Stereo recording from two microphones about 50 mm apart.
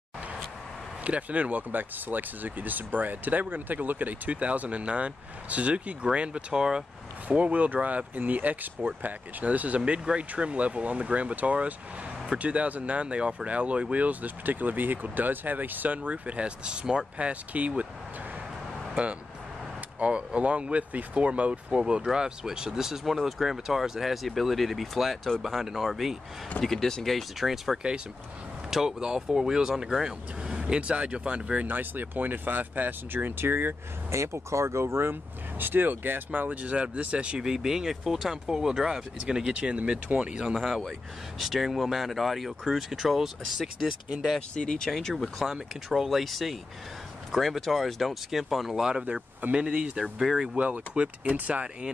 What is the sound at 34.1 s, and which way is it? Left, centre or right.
Speech, right.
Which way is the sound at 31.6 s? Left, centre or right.
Right.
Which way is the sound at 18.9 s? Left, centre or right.
Right.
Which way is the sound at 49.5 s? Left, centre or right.
Centre.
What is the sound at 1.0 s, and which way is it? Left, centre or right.
Speech, right.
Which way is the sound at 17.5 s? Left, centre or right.
Right.